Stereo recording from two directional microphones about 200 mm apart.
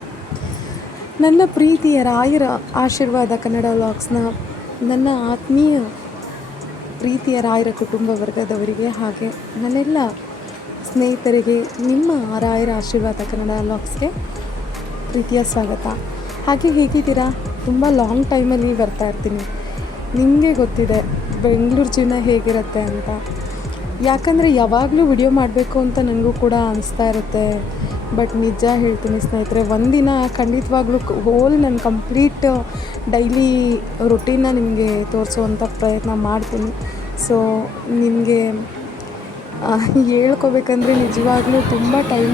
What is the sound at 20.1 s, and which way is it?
Speech, 15° left (ahead or behind).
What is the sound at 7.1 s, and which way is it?
Speech, 20° left (ahead or behind).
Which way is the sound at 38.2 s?
15° left (ahead or behind).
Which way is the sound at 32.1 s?
15° left (ahead or behind).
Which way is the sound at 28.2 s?
20° left (ahead or behind).